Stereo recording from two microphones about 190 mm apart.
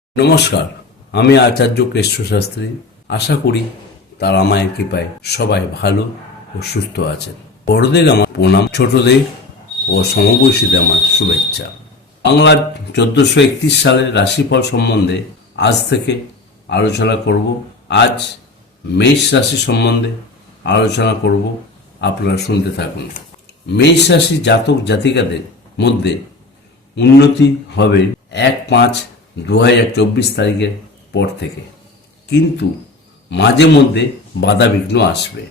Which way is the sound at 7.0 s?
55° left (ahead or behind).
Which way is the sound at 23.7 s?
65° left (ahead or behind).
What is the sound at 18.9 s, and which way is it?
Speech, 65° left (ahead or behind).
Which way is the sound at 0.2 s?
60° left (ahead or behind).